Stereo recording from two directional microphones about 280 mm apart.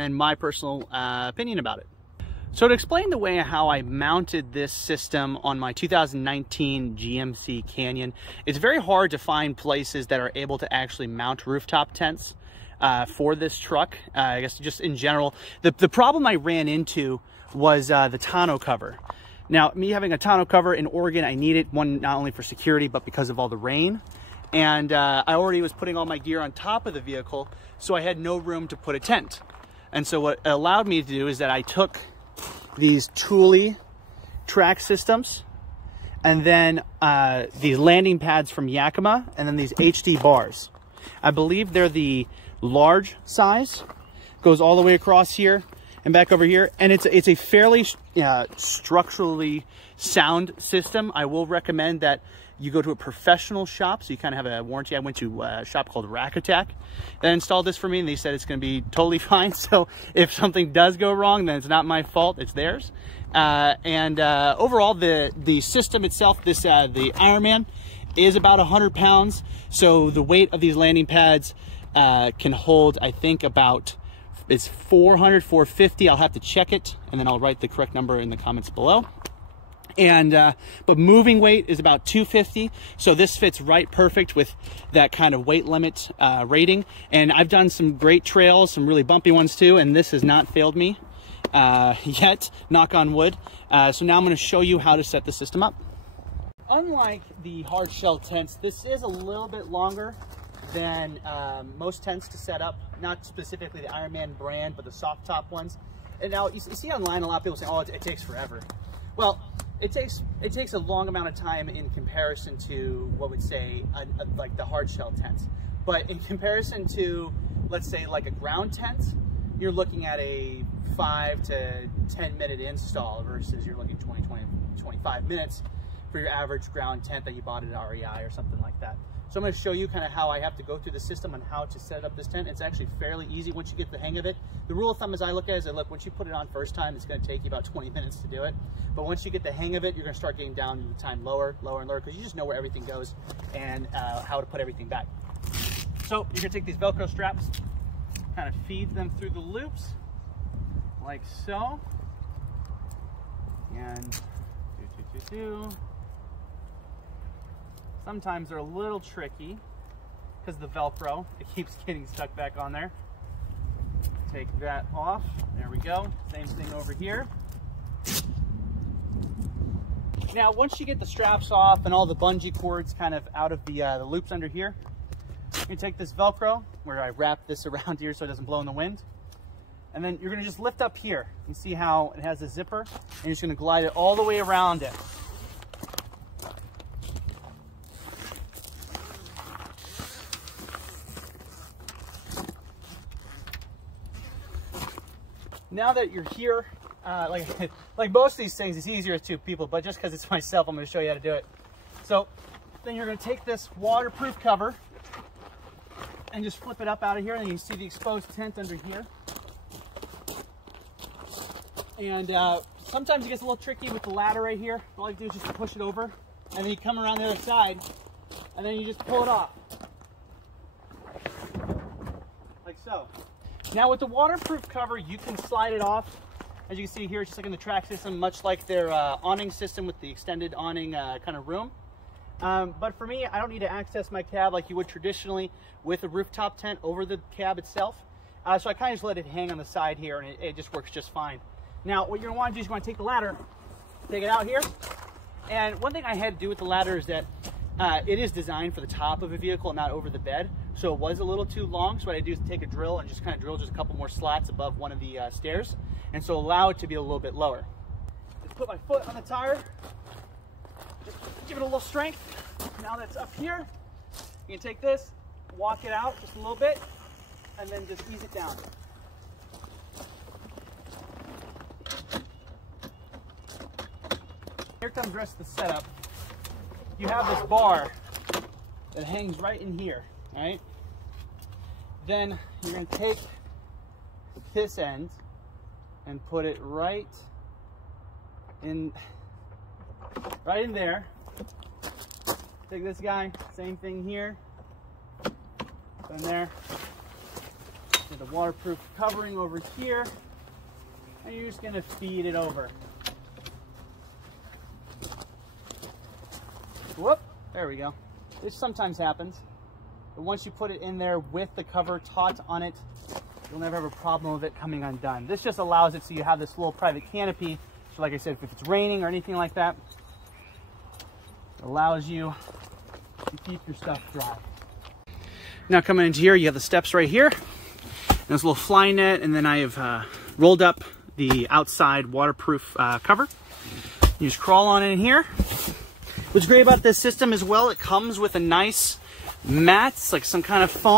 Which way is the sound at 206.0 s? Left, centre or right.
Centre.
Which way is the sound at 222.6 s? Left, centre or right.
Centre.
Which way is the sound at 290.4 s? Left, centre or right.
Centre.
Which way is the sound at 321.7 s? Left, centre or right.
Centre.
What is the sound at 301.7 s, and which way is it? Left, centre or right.
Speech, centre.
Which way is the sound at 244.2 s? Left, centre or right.
Centre.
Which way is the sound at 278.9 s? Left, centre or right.
Centre.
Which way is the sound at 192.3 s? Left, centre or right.
Centre.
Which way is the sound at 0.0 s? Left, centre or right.
Centre.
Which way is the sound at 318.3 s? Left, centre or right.
Centre.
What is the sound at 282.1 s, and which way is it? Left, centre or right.
Speech, centre.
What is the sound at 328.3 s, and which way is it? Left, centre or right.
Speech, centre.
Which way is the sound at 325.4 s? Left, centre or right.
Centre.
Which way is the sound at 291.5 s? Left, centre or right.
Centre.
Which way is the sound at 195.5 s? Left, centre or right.
Centre.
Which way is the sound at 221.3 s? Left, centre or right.
Centre.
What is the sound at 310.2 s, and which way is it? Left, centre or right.
Speech, centre.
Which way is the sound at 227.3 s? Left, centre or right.
Centre.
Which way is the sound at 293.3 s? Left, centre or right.
Centre.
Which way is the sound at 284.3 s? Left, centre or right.
Centre.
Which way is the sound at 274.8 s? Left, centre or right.
Centre.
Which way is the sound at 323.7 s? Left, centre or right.
Centre.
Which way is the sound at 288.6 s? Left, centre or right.
Centre.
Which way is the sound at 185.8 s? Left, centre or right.
Centre.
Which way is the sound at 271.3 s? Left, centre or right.
Centre.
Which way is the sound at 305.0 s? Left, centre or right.
Centre.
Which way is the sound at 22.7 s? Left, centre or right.
Centre.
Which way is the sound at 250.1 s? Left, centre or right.
Centre.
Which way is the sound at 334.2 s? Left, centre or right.
Centre.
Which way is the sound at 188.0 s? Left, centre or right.
Centre.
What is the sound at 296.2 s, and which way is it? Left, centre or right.
Speech, centre.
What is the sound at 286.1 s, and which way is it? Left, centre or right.
Speech, centre.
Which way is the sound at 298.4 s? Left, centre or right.
Centre.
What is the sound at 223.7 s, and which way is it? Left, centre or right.
Speech, centre.